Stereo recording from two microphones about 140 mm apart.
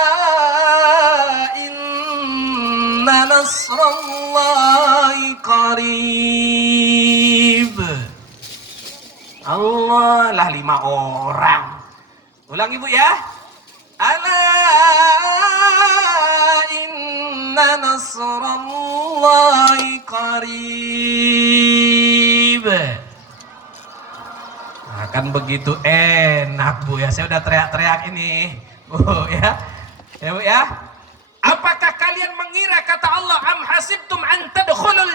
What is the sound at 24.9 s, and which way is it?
A man's voice, 20° right (ahead or behind).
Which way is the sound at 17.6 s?
25° right (ahead or behind).